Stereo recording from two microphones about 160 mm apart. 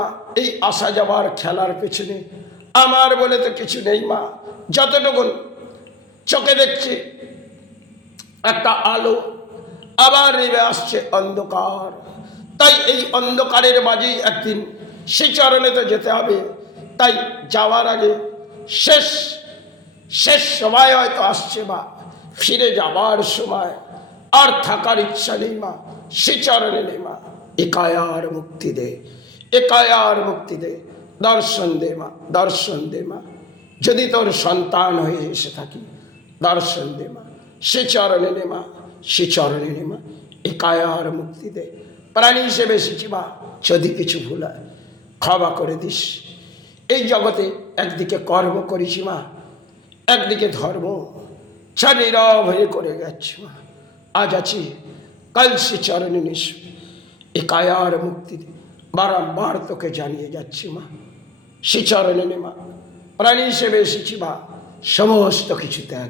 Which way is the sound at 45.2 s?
20° left (ahead or behind).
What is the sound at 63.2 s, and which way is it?
A man's voice, 25° left (ahead or behind).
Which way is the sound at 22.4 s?
25° left (ahead or behind).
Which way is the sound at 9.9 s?
30° left (ahead or behind).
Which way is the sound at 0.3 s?
20° left (ahead or behind).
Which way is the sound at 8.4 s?
20° left (ahead or behind).